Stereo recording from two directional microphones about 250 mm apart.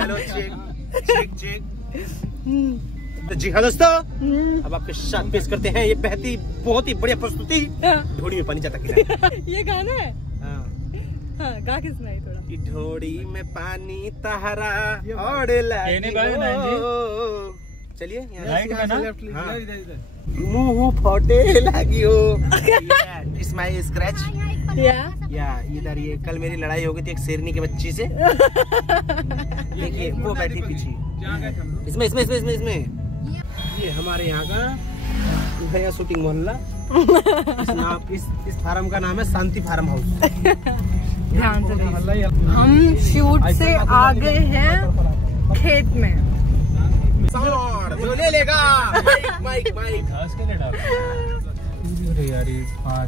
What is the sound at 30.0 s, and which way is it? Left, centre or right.
Speech, centre.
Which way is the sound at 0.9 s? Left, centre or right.
Left.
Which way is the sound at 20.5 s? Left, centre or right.
Centre.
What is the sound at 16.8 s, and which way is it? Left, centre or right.
Speech, centre.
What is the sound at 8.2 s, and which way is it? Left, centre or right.
A man's voice, centre.